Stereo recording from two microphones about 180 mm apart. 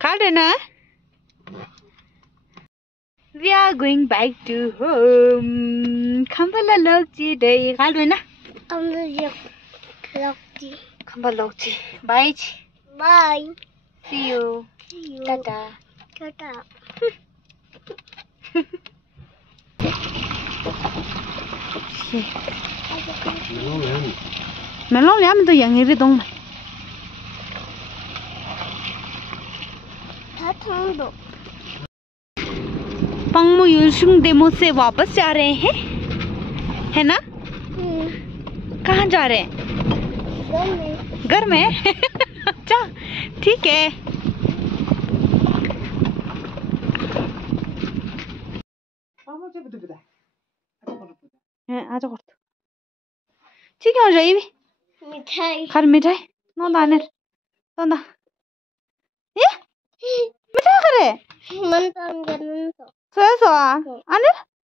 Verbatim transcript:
काटेन We are going back to home. खम्बला लग्ची they काटेन खम्बला लग्ची खम्बला लग्ची Bye Bye See you See you Tata Tata Melon liam tu yang ini dong. Thang do. पंगमू यूशुंग demo से वापस जा रहे हैं, है ना? कहाँ जा रहे हैं? घर में। घर में? अच्छा, ठीक है। आजा कर तो। ठीक है हो जाएगी। मिठाई। खार मिठाई। नौ दाने। नौ दा। ये? मिठाई करे? मन तो हम करने तो। सोया सोया। आने?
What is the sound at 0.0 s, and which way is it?
Speech, 10° right (ahead or behind).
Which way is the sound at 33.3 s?
5° left (ahead or behind).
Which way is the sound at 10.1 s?
55° right (ahead or behind).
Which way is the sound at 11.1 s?
15° left (ahead or behind).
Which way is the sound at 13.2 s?
15° right (ahead or behind).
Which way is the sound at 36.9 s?
10° left (ahead or behind).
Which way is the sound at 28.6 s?
40° right (ahead or behind).